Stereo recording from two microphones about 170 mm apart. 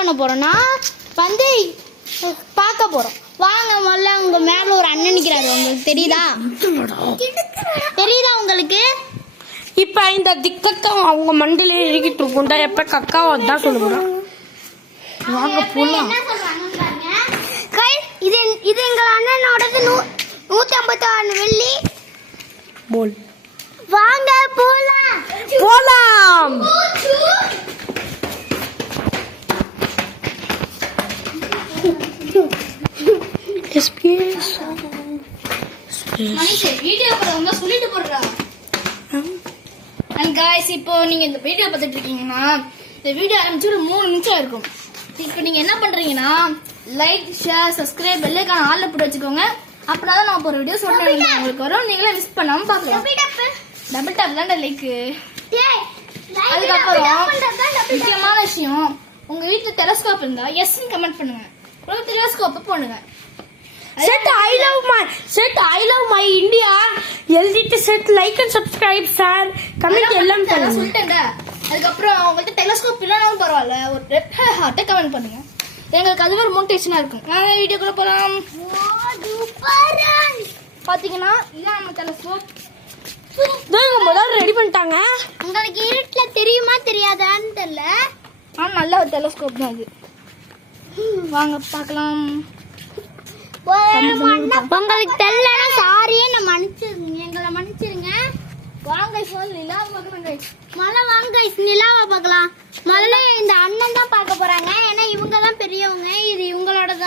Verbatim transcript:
பண்ண போறோம்னா வந்து பார்க்க போறோம். வாங்க முதல்ல உங்க மேல ஒரு அண்ணன் நிக்கிறாரு, உங்களுக்கு தெரியுதா? தெரியுதா உங்களுக்கு? இப்ப இந்த திக்கத்தை அவங்க மண்டில இறக்கிட்டு இருக்கும்டா. எப்ப கக்கா அதான் சொல்லுவோம். வாங்க போலாம். இது இது எங்க அண்ணனோடது. நூத்தி ஐம்பத்தி ஆறு வெள்ளி போல். வாங்க போலாம் போலாம். ஸ்பேஸ் ஸ்பேஸ் வீடியோ போறவங்க சொல்லிட்டு போடுறா. அண்ட் गाइस, இப்போ நீங்க இந்த வீடியோ பார்த்துட்டு இருக்கீங்கன்னா இந்த வீடியோ ஆரம்பிச்சு ஒரு மூணு நிமிஷம் இருக்கும். இப்போ நீங்க என்ன பண்றீங்கன்னா like, share, subscribe, bell icon ஆல்ல போட்டு வச்சுக்கோங்க. அப்பதான் நான் ஒரு வீடியோ சொல்றேன் உங்களுக்கு வரும். நீங்களே மிஸ் பண்ணாம பார்க்கலாம். டபுள் டாப் தான் லைக். அதுக்கப்புறம் முக்கியமான விஷயம், உங்க வீட்டுல டெலஸ்கோப் இருந்தா எஸ் கமெண்ட் பண்ணுங்க. ஒரு டெலஸ்கோப் போடுங்க. Set I love my set I love my India. எழுதிட்டு set like and subscribe share comment எல்லாம் பண்ணுங்க சொல்லிட்டேங்க. அதுக்கு அப்புறம் உங்களுக்கு டெலஸ்கோப் இல்லனாலும் பரவாயில்லை, ஒரு ரெட் ஹார்ட் கமெண்ட் பண்ணுங்க. எங்களுக்கு அது ஒரு மோட்டிவேஷனா இருக்கும். நான் வீடியோக்குள்ள போலாம். பாத்தீங்கன்னா இதான் நம்ம டெலஸ்கோப். தேங்க முதல்ல ரெடி பண்ணிட்டாங்க. உங்களுக்கு இருட்டுல தெரியுமா தெரியாதான்னு தெரியல. ஆ நல்ல ஒரு டெலஸ்கோப் தான் இது. வாங்க பார்க்கலாம். உங்களுக்கு தெரியலனா சாரியே நான் மன்னிச்சிருங்க, எங்களை மன்னிச்சிருங்க. வாங்க சொல்லு நிலாவை பார்க்கலாம் गाइस. மலை வாங்க गाइस, நிலாவை பார்க்கலாம். முதல்ல இந்த அண்ணன் தான் பார்க்க போறாங்க, ஏன்னா இவங்க தான் பெரியவங்க. இது இவங்களோட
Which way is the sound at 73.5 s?
50° left (ahead or behind).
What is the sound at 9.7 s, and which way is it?
Speech, 20° left (ahead or behind).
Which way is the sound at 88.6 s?
10° left (ahead or behind).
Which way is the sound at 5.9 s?
55° left (ahead or behind).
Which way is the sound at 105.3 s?
90° left.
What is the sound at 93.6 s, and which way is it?
A child's voice, 30° right (ahead or behind).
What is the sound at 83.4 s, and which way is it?
Speech, 25° right (ahead or behind).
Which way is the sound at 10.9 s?
15° left (ahead or behind).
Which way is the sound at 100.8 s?
65° left (ahead or behind).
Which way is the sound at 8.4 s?
90° left.